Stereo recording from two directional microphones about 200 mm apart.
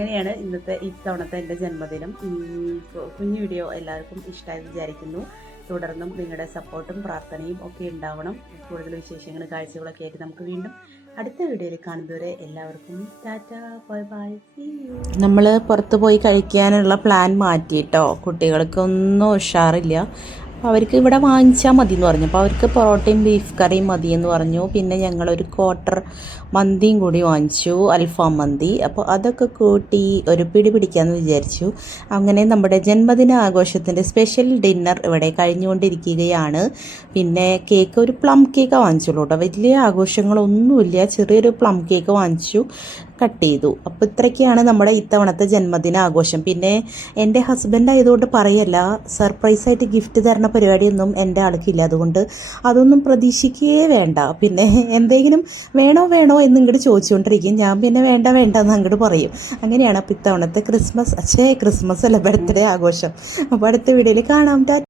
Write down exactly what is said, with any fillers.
അങ്ങനെയാണ് ഇന്നത്തെ ഇത്തവണത്തെ എൻ്റെ ജന്മദിനം. കുഞ്ഞു വീഡിയോ എല്ലാവർക്കും ഇഷ്ടമായി വിചാരിക്കുന്നു. തുടർന്നും നിങ്ങളുടെ സപ്പോർട്ടും പ്രാർത്ഥനയും ഒക്കെ ഉണ്ടാവണം. കൂടുതൽ വിശേഷങ്ങൾ കാഴ്ചകളൊക്കെ ആയിട്ട് നമുക്ക് വീണ്ടും അടുത്ത വീഡിയോയിൽ കാണുന്നവരെ എല്ലാവർക്കും ടാറ്റാ ബൈ ബൈ. നമ്മൾ പുറത്ത് പോയി കഴിക്കാനുള്ള പ്ലാൻ മാറ്റിയിട്ടോ. കുട്ടികൾക്കൊന്നും ഉഷാറില്ല. അവർക്ക് ഇവിടെ വാങ്ങിച്ചാൽ മതി എന്ന് പറഞ്ഞു. അപ്പോൾ അവർക്ക് പൊറോട്ടയും ബീഫ് കറിയും മതി എന്ന് പറഞ്ഞു. പിന്നെ ഞങ്ങളൊരു ക്വാർട്ടർ മന്തിയും കൂടി വാങ്ങിച്ചു, അൽഫാം മന്തി. അപ്പോൾ അതൊക്കെ കൂട്ടി ഒരു പിടി പിടിക്കാമെന്ന് വിചാരിച്ചു. അങ്ങനെ നമ്മുടെ ജന്മദിന ആഘോഷത്തിൻ്റെ സ്പെഷ്യൽ ഡിന്നർ ഇവിടെ കഴിഞ്ഞുകൊണ്ടിരിക്കുകയാണ്. പിന്നെ കേക്ക് ഒരു പ്ലം കേക്ക് വാങ്ങിച്ചുള്ളൂ കേട്ടോ. വലിയ ആഘോഷങ്ങളൊന്നുമില്ല, ചെറിയൊരു പ്ലം കേക്ക് വാങ്ങിച്ചു, കട്ട് ചെയ്തു. അപ്പോൾ ഇത്രയൊക്കെയാണ് നമ്മുടെ ഇത്തവണത്തെ ജന്മദിന ആഘോഷം. പിന്നെ എൻ്റെ ഹസ്ബൻഡ് ആയതുകൊണ്ട് പറയല്ല, സർപ്രൈസായിട്ട് ഗിഫ്റ്റ് തരണ പരിപാടിയൊന്നും എൻ്റെ ആൾക്കില്ല. അതുകൊണ്ട് അതൊന്നും പ്രതീക്ഷിക്കുകയേ വേണ്ട. പിന്നെ എന്തെങ്കിലും വേണോ വേണോ എന്ന് ഇങ്ങോട്ട് ചോദിച്ചുകൊണ്ടിരിക്കും. ഞാൻ പിന്നെ വേണ്ട വേണ്ട എന്ന് അങ്ങോട്ട് പറയും. അങ്ങനെയാണ് അപ്പോൾ ഇത്തവണത്തെ ക്രിസ്മസ് അച്ഛേ ക്രിസ്മസ് അല്ല ബർത്ത്ഡേ ആഘോഷം. അപ്പോൾ അടുത്ത വീഡിയോയിൽ കാണാം.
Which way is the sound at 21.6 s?
5° right (ahead or behind).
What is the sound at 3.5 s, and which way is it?
A woman's voice, 10° right (ahead or behind).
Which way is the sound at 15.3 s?
20° right (ahead or behind).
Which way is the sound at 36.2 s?
10° right (ahead or behind).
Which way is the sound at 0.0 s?
10° right (ahead or behind).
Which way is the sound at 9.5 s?
10° right (ahead or behind).